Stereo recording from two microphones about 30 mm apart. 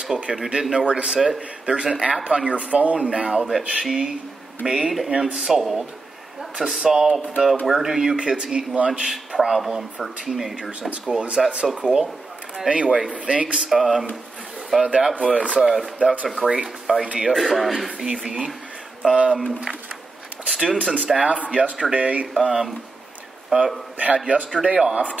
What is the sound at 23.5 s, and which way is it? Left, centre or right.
Speech, right.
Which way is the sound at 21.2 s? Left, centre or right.
Right.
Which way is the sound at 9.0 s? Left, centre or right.
Centre.